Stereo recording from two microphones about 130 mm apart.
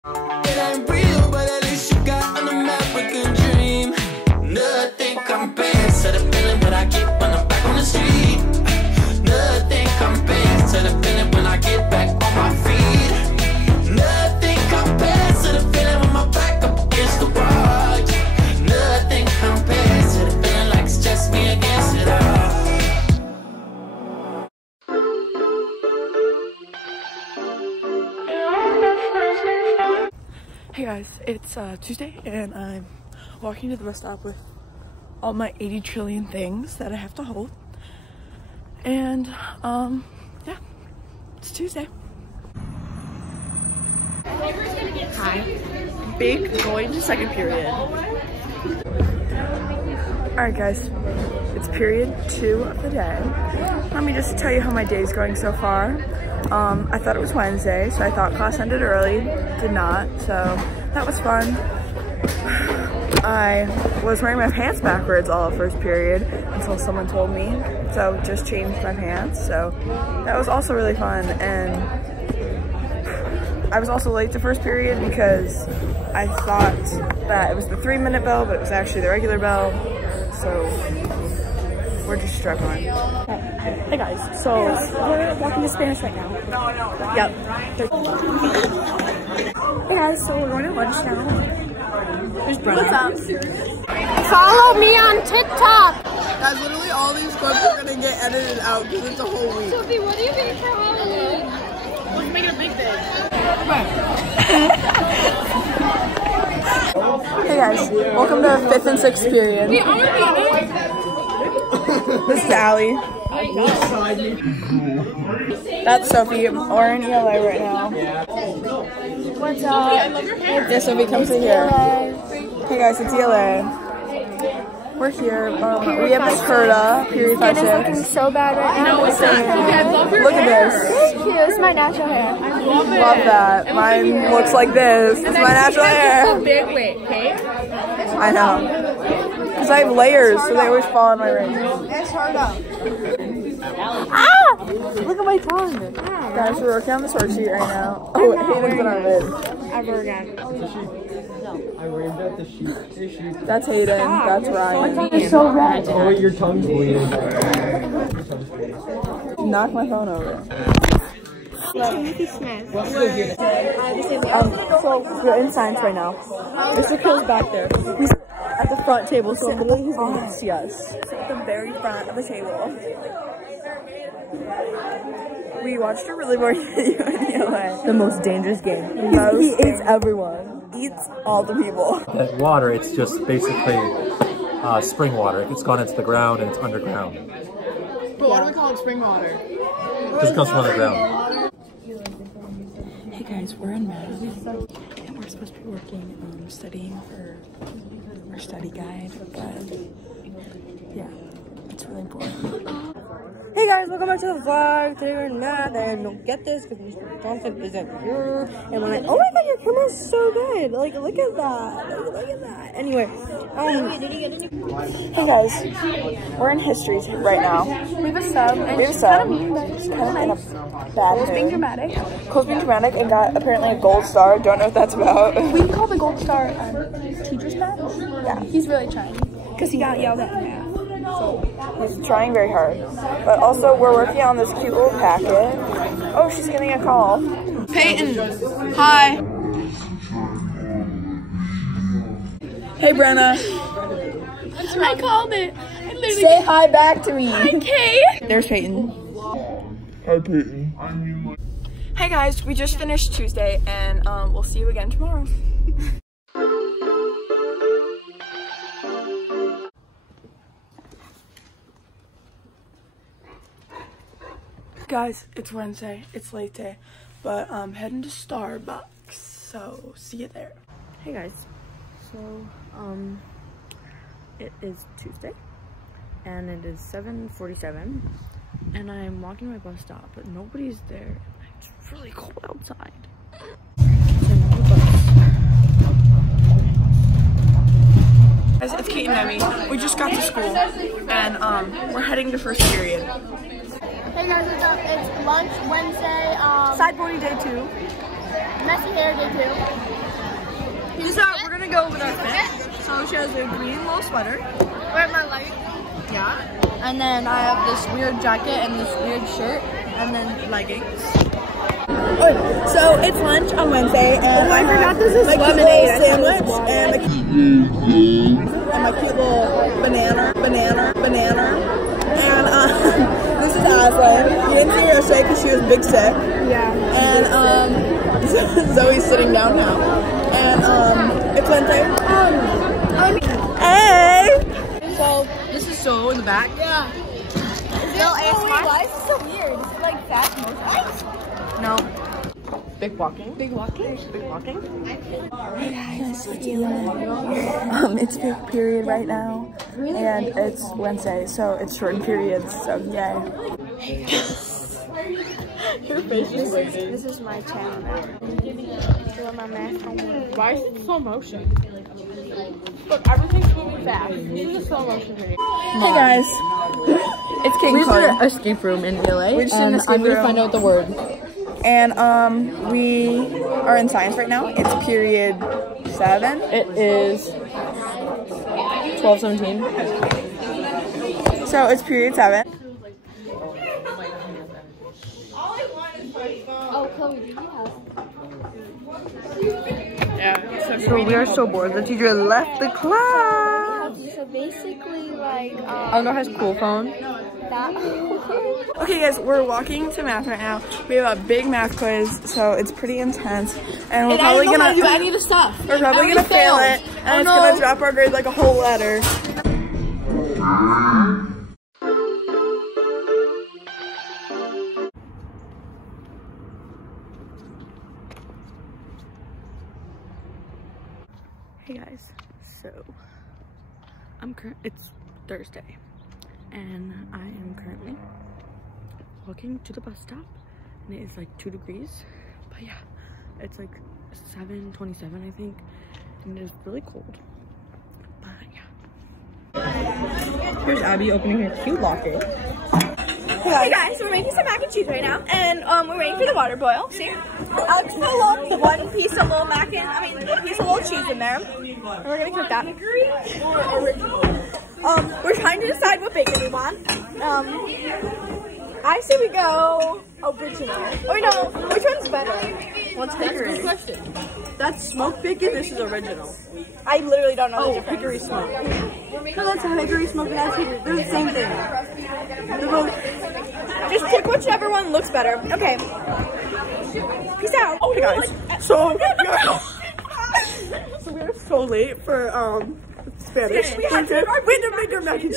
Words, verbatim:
It ain't real, but at least you got an American dream. Nothing compares to the feeling that I get when I'm back on the street. Nothing compares to the feeling when I get back on my feet. Nothing compares to the feeling when my back up against the wall. Nothing compares to the feeling like it's just me against it all. Hey guys, it's uh, Tuesday and I'm walking to the bus stop with all my eighty trillion things that I have to hold. And um, yeah, it's Tuesday. Hi. Big going to second period. Alright guys, it's period two of the day. Let me just tell you how my day's going so far. Um, I thought it was Wednesday, so I thought class ended early. Did not, so that was fun. I was wearing my pants backwards all of first period until someone told me, so just changed my pants. So that was also really fun, and I was also late to first period because I thought that it was the three minute bell, but it was actually the regular bell. So we're just struggling. Hey guys, so we're walking to Spanish right now. Yep. Hey guys, so we're going to lunch now. There's Brenna. What's up? Follow me on TikTok. Guys, literally all these clips are gonna get edited out because it's a whole week. Sophie, what are you doing for Halloween? Let's make it a big thing. Hey guys, welcome to fifth and sixth period. Wait, I'm gonna be in it. This is Allie. That's Sophie. We're in E L A right now. What's up? Yeah, Sophie, come sit here. Hey guys, it's E L A. We're here. Um, we have Miss Herda, period five six. It's looking so bad right now. No, it's not. Look at this. Thank you. It's my natural hair. I love it. Love that. Mine looks like this. It's my natural hair. Big wait, okay? I know. Because I have layers, so they always fall on my rings. It's hard up. Ah! Look at my tongue. Ah, guys, we're working on the source sheet right now. Oh, Hayden's been on it. Ever again. I waved at the sheet. That's Hayden. That's Ryan. My tongue is so red. Oh, wait, your tongue's bleeding. Knock my phone over. Timothy Smith. Um, so we're in science right now. Mister Kill's back there. He's at the front table, so literally he's going to see us. At the very front of the table. We watched a really boring video in E L A. The most dangerous game. The most he eats everyone. Eats all the people. That water, it's just basically uh, spring water. It's gone into the ground and it's underground. But why do we call it spring water? Because it comes from underground. Hey guys, we're in math. And we're supposed to be working, um, studying for our study guide, but yeah, it's really important. Hey guys, welcome back to the vlog. Today we're in math, and don't get this because Mister Johnson isn't here. And we're like, oh my god, your camera's so good. Like, look at that. Like, look at that. Anyway, um, hey guys, we're in history right now. We have a sub, and we have a sub. She's kind of in a bad mood. Being dramatic. Cole's being dramatic and got apparently a gold star. Don't know what that's about. We call the gold star um, teacher's badge. Yeah. He's really trying because he got yelled at in math. So he's trying very hard. But also we're working on this cute little packet. Oh, she's getting a call. Peyton, hi. Hey Brenna. I called it. I literally say hi back to me. Hi Kate. There's Peyton. Hi Peyton. Hey guys, we just finished Tuesday and um, we'll see you again tomorrow. Guys, it's Wednesday. It's late day, but I'm heading to Starbucks, so see you there. Hey guys, so um it is Tuesday and it is seven forty-seven and I'm walking to my bus stop, but nobody's there. It's really cold outside. Guys, it's Kate and Emmy. We just got to school and um we're heading to first period. Hey guys, what's up? It's lunch Wednesday. Um, Sideboarding day two. Messy hair day two. This out, we're gonna go with our fit. So she has a green little sweater. Where's my light? Yeah. And then I have this weird jacket and this weird shirt, and then leggings. Okay, so it's lunch on Wednesday, and oh, I forgot this is my lemonade sandwich and my, and my cute little banana, banana, banana. And uh, this is Aslan. You didn't see her yesterday because she was big sick. Yeah. And um, Zoe's sitting down now. And um, it's Wednesday. Um, hey! So, this is Solo in the back. Yeah. Still A S M R? Why is this so weird? Is it like fast motion? No. Big walking. Big walking? Big walking. Hey guys, it's Um, it's big period right now. And it's Wednesday, so it's short periods, so yay. Hey guys. Your face is waiting. This is my channel now. My math. Why is it slow motion? Look, everything's moving fast. This is a slow motion video. Hey guys. It's King Card. We're in an escape room in L A. We're just in an escape room. I'm gonna find out the word. And um, we are in science right now. It's period seven. It is twelve seventeen. So it's period seven. Oh, Chloe, did you have? Yeah. So we are so bored. The teacher left the class. So basically, like, um, Eleanor has cool phone. Okay guys, we're walking to math right now. We have a big math quiz, so it's pretty intense, and we're and probably gonna do any of the stuff. We're probably gonna fail it, and oh, it's no. gonna drop our grade like a whole letter. Hey guys, so I'm current. It's Thursday. And I am currently walking to the bus stop, and it is like two degrees, but yeah, it's like seven twenty-seven I think, and it is really cold, but yeah. Here's Abby opening her cute latte. Hey guys, we're making some mac and cheese right now, and um, we're waiting for the water boil. See, Alex put a little one piece of little mac and I mean one piece of little cheese in there, and we're gonna cook that. Or original. Um, we're trying to decide what bacon we want. Um, I say we go original. Or no, which one's better? What's hickory? That's a good question. That's smoked bacon. This is original. I literally don't know. Oh, the difference. Hickory smoke. No, that's hickory smoke and that's hickory. They're the same thing. They're both. Just pick whichever one looks better. Okay. Peace out. Oh, hey guys. So, so we are so late for um. Spanish. We have to make our mac and cheese.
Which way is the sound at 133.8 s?
30° right (ahead or behind).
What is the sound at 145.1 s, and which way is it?
A woman's voice, 10° left (ahead or behind).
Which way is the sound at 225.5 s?
30° left (ahead or behind).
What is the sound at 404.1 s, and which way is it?
A woman's voice, 50° left (ahead or behind).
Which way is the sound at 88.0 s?
55° left (ahead or behind).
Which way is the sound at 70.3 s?
20° right (ahead or behind).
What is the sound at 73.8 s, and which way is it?
Speech, 25° right (ahead or behind).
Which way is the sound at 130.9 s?
30° left (ahead or behind).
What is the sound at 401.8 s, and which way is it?
A woman's voice, 15° right (ahead or behind).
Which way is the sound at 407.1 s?
35° right (ahead or behind).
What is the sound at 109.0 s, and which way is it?
A woman's voice, 35° right (ahead or behind).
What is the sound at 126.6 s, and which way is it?
Speech, 20° right (ahead or behind).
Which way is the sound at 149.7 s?
90° right.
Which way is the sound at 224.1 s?
20° right (ahead or behind).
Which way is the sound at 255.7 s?
25° right (ahead or behind).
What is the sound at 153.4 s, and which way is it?
Speech, 40° right (ahead or behind).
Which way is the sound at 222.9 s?
30° left (ahead or behind).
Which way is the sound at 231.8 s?
15° right (ahead or behind).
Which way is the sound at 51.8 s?
20° right (ahead or behind).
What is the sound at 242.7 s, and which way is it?
A woman's voice, 40° right (ahead or behind).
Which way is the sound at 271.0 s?
10° right (ahead or behind).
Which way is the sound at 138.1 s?
15° right (ahead or behind).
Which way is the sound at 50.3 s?
10° right (ahead or behind).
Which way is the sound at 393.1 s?
15° right (ahead or behind).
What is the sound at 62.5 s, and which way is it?
Vehicle, 25° right (ahead or behind).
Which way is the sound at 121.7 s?
20° left (ahead or behind).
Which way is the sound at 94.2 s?
20° right (ahead or behind).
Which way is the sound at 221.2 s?
10° left (ahead or behind).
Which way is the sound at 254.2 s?
10° left (ahead or behind).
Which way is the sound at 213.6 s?
20° right (ahead or behind).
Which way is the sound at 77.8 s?
20° right (ahead or behind).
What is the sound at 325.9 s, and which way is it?
Speech, 25° right (ahead or behind).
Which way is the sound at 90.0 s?
20° right (ahead or behind).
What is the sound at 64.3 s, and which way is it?
Speech, 15° right (ahead or behind).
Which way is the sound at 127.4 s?
10° left (ahead or behind).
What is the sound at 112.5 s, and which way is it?
A woman's voice, 5° left (ahead or behind).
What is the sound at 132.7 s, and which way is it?
A woman's voice, 90° right.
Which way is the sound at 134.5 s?
15° right (ahead or behind).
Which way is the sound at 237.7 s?
Centre (ahead or behind).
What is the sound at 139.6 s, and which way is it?
Speech, 20° right (ahead or behind).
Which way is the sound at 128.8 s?
90° right.